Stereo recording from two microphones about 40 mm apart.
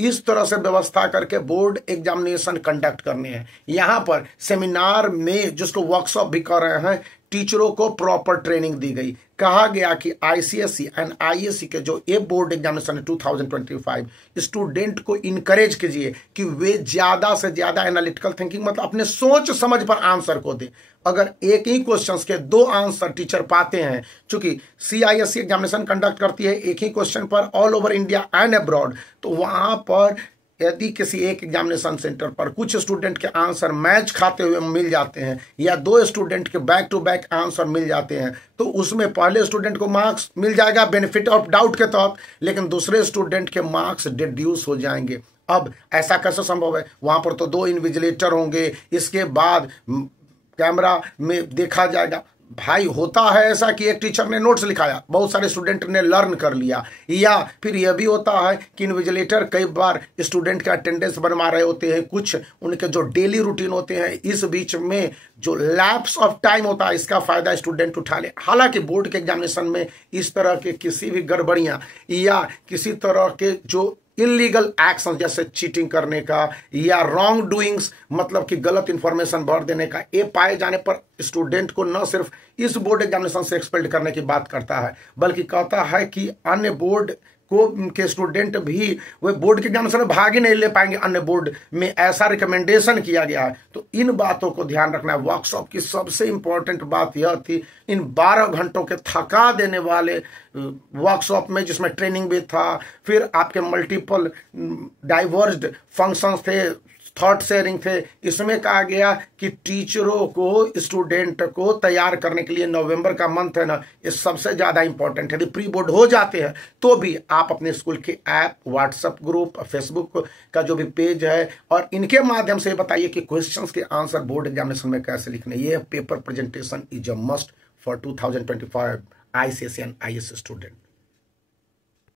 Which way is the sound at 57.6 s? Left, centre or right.
Right.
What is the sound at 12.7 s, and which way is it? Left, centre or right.
Speech, right.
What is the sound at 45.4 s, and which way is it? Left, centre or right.
Speech, centre.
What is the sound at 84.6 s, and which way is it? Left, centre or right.
Speech, right.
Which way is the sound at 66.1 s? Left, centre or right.
Right.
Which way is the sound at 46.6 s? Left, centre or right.
Centre.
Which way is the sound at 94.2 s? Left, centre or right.
Right.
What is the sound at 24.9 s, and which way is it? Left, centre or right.
Speech, right.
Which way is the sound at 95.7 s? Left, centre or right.
Right.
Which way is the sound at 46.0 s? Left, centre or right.
Right.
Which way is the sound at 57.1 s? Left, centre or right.
Centre.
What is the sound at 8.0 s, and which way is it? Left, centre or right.
Speech, centre.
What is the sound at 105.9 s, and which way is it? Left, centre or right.
Speech, right.